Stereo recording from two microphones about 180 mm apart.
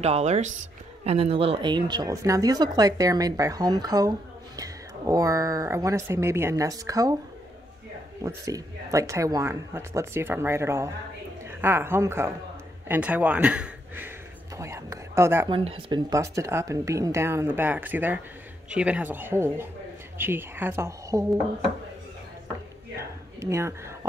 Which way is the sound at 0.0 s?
35° right (ahead or behind).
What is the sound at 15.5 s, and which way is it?
Speech, 30° right (ahead or behind).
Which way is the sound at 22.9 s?
15° right (ahead or behind).